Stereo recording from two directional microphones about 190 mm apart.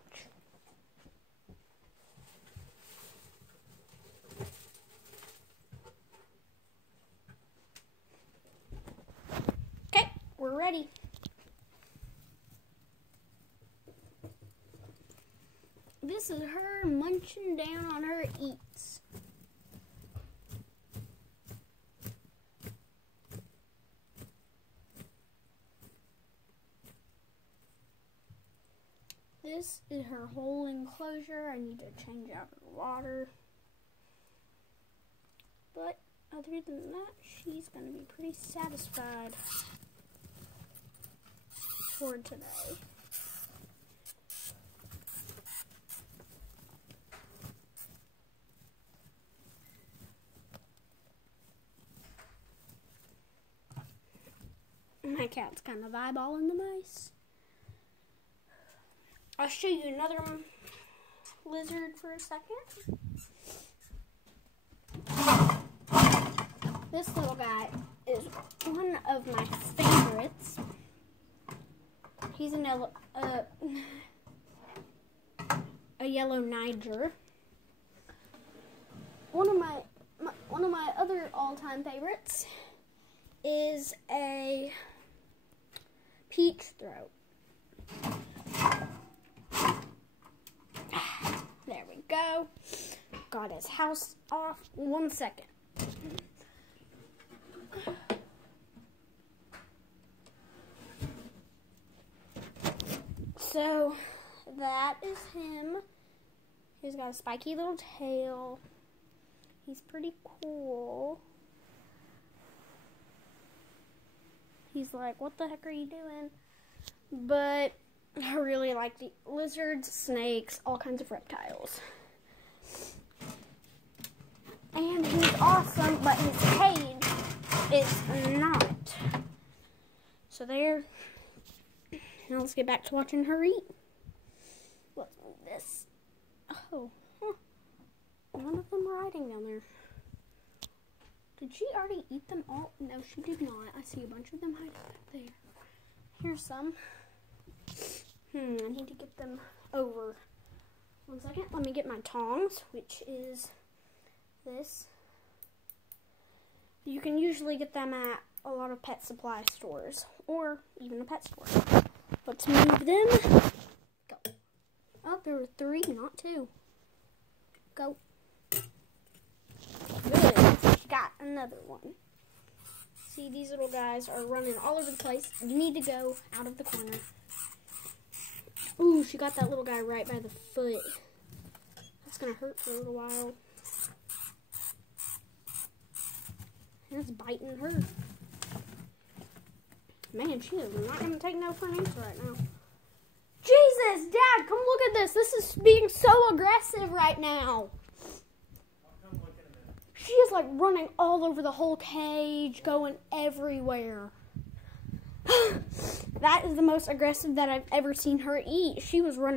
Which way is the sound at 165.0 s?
45° left (ahead or behind).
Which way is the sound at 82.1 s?
30° left (ahead or behind).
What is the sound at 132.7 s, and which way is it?
Speech, 65° left (ahead or behind).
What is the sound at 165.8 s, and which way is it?
Speech, 40° left (ahead or behind).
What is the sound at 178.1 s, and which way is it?
Dog, 40° right (ahead or behind).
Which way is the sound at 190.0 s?
20° left (ahead or behind).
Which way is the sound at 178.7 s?
25° left (ahead or behind).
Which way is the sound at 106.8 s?
15° left (ahead or behind).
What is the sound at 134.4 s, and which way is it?
Snort, 40° left (ahead or behind).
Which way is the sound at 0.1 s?
10° right (ahead or behind).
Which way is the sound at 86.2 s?
15° left (ahead or behind).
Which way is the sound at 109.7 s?
10° left (ahead or behind).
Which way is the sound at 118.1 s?
15° left (ahead or behind).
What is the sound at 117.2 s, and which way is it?
Speech, centre (ahead or behind).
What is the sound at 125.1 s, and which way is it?
Speech, centre (ahead or behind).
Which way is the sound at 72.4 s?
25° left (ahead or behind).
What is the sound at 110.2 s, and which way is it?
Bird, centre (ahead or behind).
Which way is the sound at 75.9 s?
35° left (ahead or behind).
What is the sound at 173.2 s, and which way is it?
A woman's voice, 40° left (ahead or behind).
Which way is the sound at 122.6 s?
15° left (ahead or behind).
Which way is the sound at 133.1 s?
45° left (ahead or behind).